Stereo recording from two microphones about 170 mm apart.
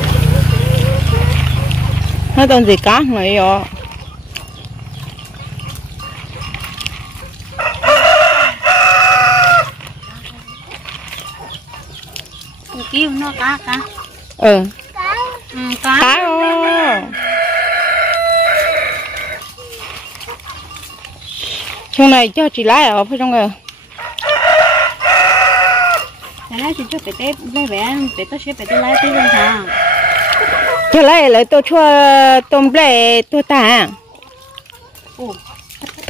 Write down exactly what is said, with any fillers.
nó tên gì cá này rồi kêu nó cá cá ừ cá ừ, cá, cá trong này cho chị lái ở phía trong rồi lái chị cho phải tép lái vẻ phải tôi sẽ phải tôi lái tới bên thang cho lái lại tôi cho tôm lê tôi ta ồ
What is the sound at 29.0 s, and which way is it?
Chicken, 55° right (ahead or behind).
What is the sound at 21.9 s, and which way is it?
Speech, 10° left (ahead or behind).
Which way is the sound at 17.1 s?
60° right (ahead or behind).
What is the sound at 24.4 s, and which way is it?
Chicken, 20° left (ahead or behind).